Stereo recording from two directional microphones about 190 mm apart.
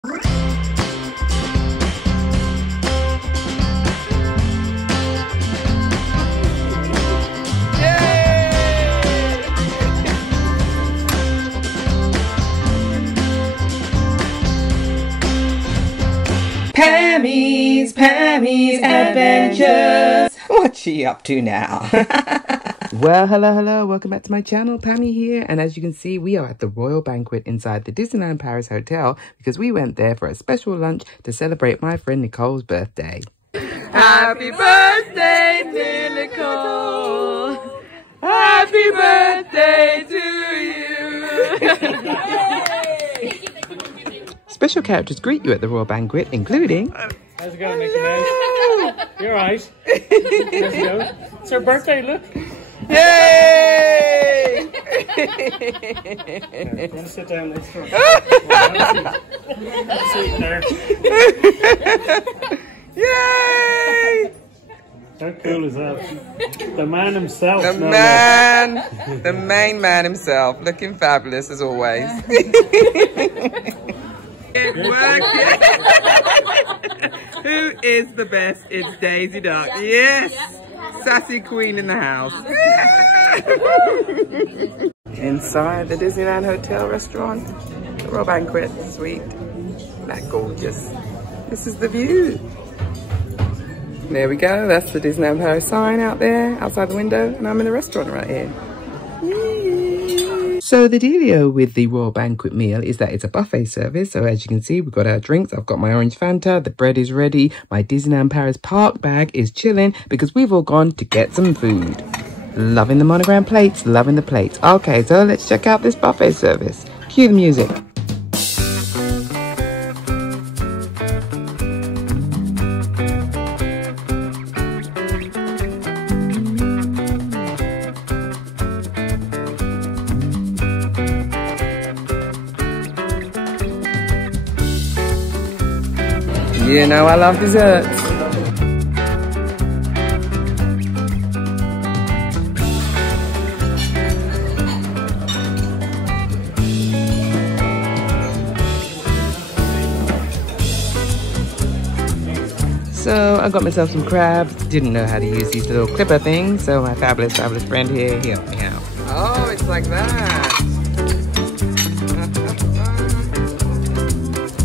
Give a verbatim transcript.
Pammy's, Pammy's Adventures. What's she up to now? Well, hello, hello. Welcome back to my channel. Pammy here. And as you can see, we are at the Royal Banquet inside the Disneyland Paris Hotel because we went there for a special lunch to celebrate my friend Nicole's birthday. Happy birthday, dear Nicole. Happy birthday to you. Special characters greet you at the Royal Banquet, including... How's it going, Mickey Mouse? You're right. How's it going? It's her birthday, look. Yay! I'm going to sit down next to her. Sit there. Yay! How cool is that? The man himself. The man. That. The main man himself. Looking fabulous as always. It worked. Who is the best? It's Daisy Duck. Yes. Sassy queen in the house. Inside the Disneyland Hotel restaurant, the Royal Banquet Suite. That gorgeous. This is the view. There we go. That's the Disneyland Paris sign out there, outside the window, and I'm in the restaurant right here. So the dealio with the Royal Banquet meal is that it's a buffet service. So as you can see, we've got our drinks. I've got my orange Fanta. The bread is ready. My Disneyland Paris park bag is chilling because we've all gone to get some food. Loving the monogram plates, loving the plates. Okay, so let's check out this buffet service. Cue the music. You know I love desserts. So I got myself some crabs. Didn't know how to use these little clipper things, so my fabulous, fabulous friend here, he helped me out. Oh, it's like that.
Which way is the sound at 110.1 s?
25° right (ahead or behind).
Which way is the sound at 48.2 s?
50° left (ahead or behind).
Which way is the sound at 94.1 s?
5° right (ahead or behind).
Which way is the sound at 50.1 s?
50° left (ahead or behind).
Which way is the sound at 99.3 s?
10° right (ahead or behind).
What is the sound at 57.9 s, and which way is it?
Speech, 10° left (ahead or behind).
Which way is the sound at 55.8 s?
10° left (ahead or behind).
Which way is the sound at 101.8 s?
Centre (ahead or behind).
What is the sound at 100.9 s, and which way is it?
Speech, 45° left (ahead or behind).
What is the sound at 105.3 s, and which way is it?
Speech, 20° right (ahead or behind).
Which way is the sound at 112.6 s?
25° right (ahead or behind).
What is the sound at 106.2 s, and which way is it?
Speech, 30° right (ahead or behind).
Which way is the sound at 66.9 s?
35° right (ahead or behind).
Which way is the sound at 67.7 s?
15° left (ahead or behind).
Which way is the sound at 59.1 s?
45° left (ahead or behind).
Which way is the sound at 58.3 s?
10° left (ahead or behind).